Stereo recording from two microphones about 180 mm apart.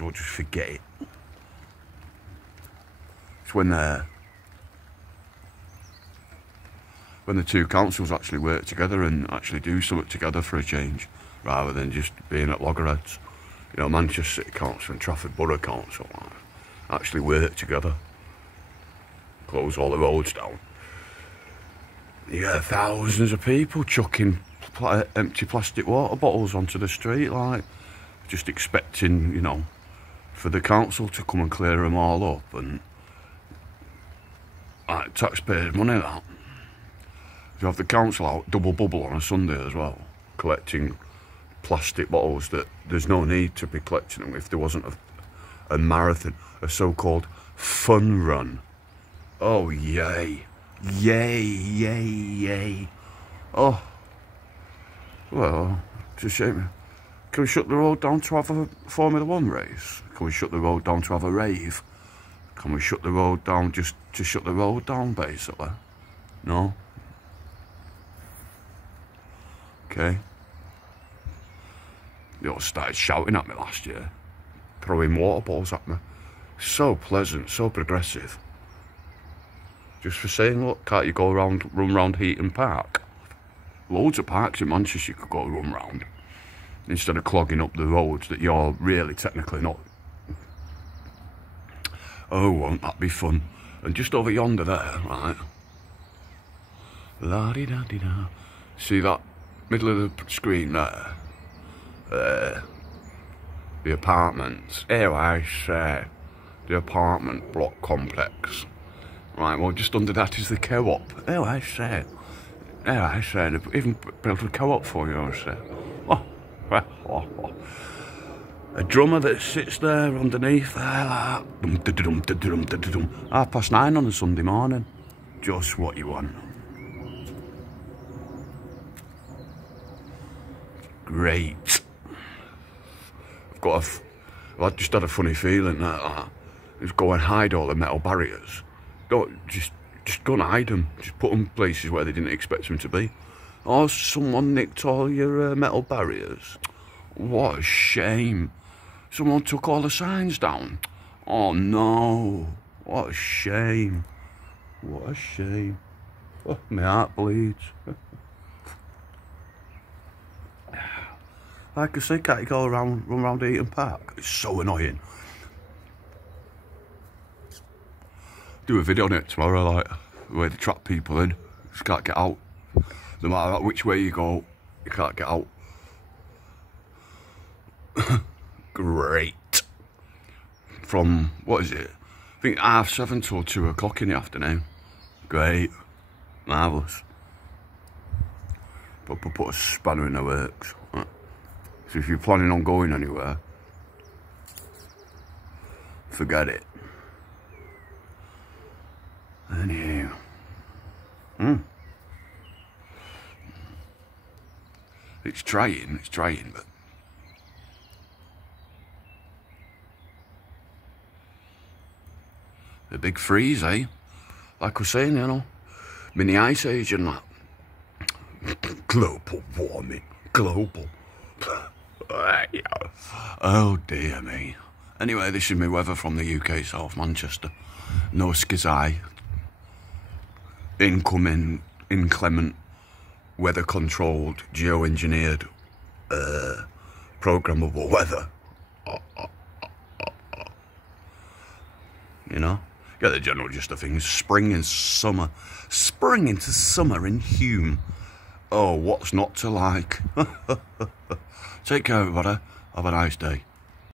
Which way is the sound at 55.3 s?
5° left (ahead or behind).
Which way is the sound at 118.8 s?
5° left (ahead or behind).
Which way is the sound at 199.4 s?
10° left (ahead or behind).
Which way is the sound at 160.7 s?
40° left (ahead or behind).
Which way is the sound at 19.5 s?
5° left (ahead or behind).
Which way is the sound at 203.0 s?
Centre (ahead or behind).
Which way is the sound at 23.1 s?
5° right (ahead or behind).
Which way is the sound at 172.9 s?
20° left (ahead or behind).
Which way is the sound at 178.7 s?
Centre (ahead or behind).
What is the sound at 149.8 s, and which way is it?
Speech, centre (ahead or behind).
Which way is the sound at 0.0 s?
Centre (ahead or behind).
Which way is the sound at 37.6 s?
Centre (ahead or behind).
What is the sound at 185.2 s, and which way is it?
Speech, 5° left (ahead or behind).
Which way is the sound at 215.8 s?
Centre (ahead or behind).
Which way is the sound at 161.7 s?
10° left (ahead or behind).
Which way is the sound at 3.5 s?
5° left (ahead or behind).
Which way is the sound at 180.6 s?
Centre (ahead or behind).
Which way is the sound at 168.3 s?
Centre (ahead or behind).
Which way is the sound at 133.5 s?
Centre (ahead or behind).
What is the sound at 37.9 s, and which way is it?
Speech, 15° left (ahead or behind).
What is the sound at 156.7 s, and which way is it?
Speech, 15° left (ahead or behind).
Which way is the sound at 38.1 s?
Centre (ahead or behind).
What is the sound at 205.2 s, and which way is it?
Speech, centre (ahead or behind).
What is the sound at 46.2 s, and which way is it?
Speech, centre (ahead or behind).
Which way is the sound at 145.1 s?
Centre (ahead or behind).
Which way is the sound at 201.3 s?
10° left (ahead or behind).